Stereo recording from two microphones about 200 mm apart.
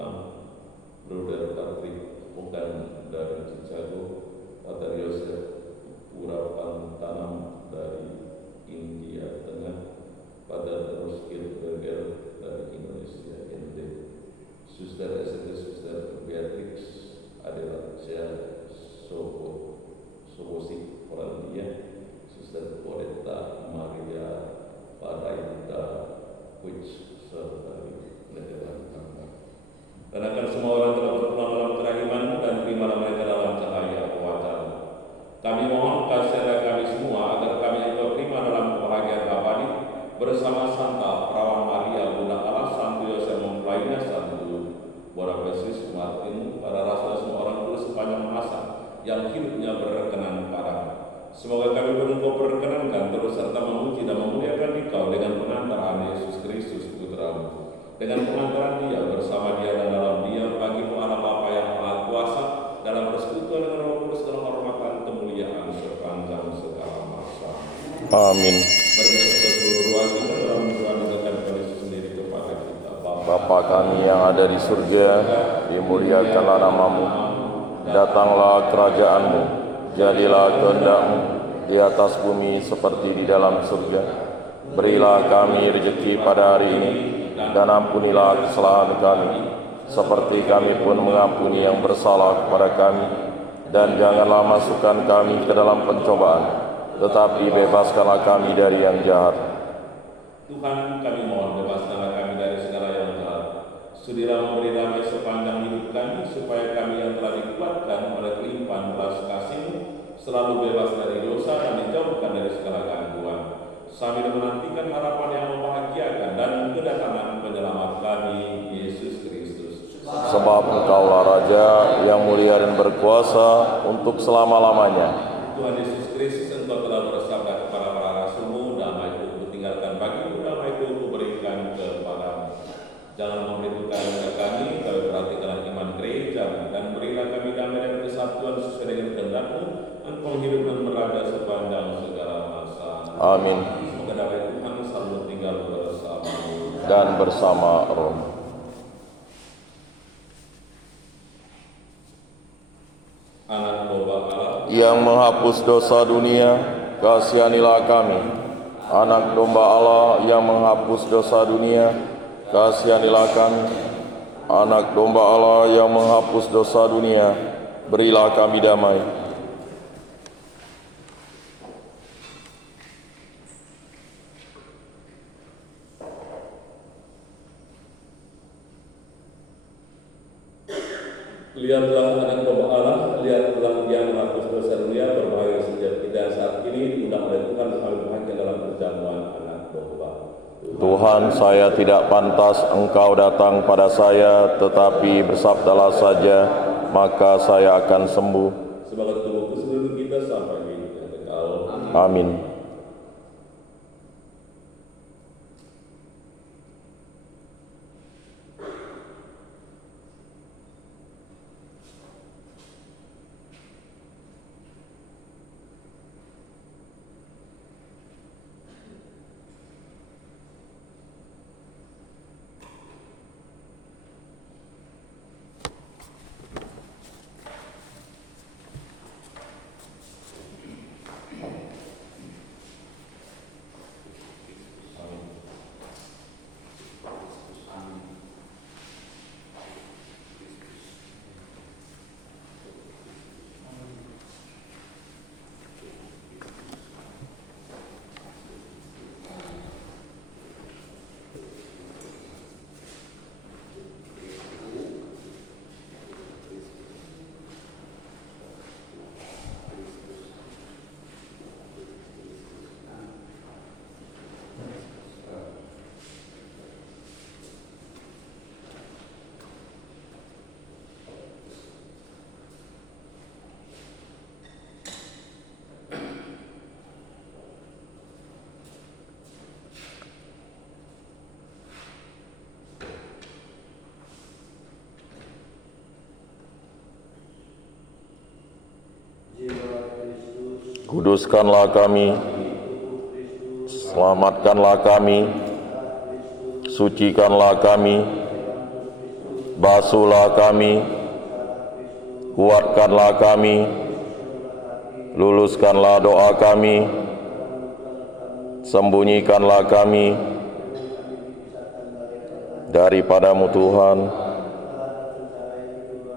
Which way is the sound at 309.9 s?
10° left (ahead or behind).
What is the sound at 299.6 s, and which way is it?
A man's voice, 25° left (ahead or behind).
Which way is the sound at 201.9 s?
25° left (ahead or behind).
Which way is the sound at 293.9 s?
20° left (ahead or behind).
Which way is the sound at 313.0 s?
20° left (ahead or behind).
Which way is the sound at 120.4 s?
25° left (ahead or behind).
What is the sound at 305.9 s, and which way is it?
A man's voice, 20° left (ahead or behind).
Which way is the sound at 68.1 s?
35° left (ahead or behind).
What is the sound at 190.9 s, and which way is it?
A man's voice, 25° left (ahead or behind).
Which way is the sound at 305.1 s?
10° left (ahead or behind).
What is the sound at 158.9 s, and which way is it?
A man's voice, 25° left (ahead or behind).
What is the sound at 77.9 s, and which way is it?
A man's voice, 25° left (ahead or behind).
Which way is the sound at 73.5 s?
20° left (ahead or behind).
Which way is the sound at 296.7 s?
40° left (ahead or behind).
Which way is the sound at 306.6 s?
10° left (ahead or behind).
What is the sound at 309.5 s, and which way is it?
A man's voice, 20° left (ahead or behind).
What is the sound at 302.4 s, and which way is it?
A man's voice, 20° left (ahead or behind).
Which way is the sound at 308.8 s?
10° left (ahead or behind).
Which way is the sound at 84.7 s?
25° left (ahead or behind).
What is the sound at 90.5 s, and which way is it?
A man's voice, 25° left (ahead or behind).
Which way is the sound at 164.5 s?
25° left (ahead or behind).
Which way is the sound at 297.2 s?
25° left (ahead or behind).